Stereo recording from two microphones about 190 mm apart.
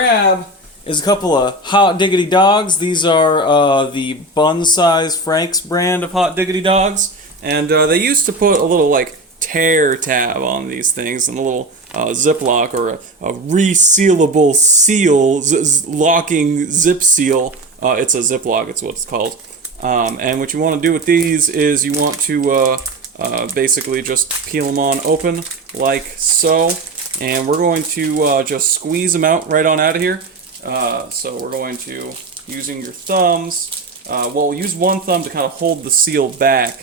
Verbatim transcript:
grab is a couple of Hot Diggity dogs. These are uh, the bun-size Frank's brand of Hot Diggity dogs, and uh, they used to put a little like tear tab on these things and a little uh, Ziploc or a, a resealable seal, z locking zip seal. Uh, it's a Ziploc, it's what it's called. Um, and what you want to do with these is you want to uh, uh, basically just peel them on open like so. And we're going to uh, just squeeze them out right on out of here. Uh, so we're going to, using your thumbs, uh, well, we'll use one thumb to kind of hold the seal back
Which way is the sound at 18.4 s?
45° right (ahead or behind).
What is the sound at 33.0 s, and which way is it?
Speech, 50° right (ahead or behind).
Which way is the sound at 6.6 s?
30° right (ahead or behind).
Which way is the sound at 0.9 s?
20° left (ahead or behind).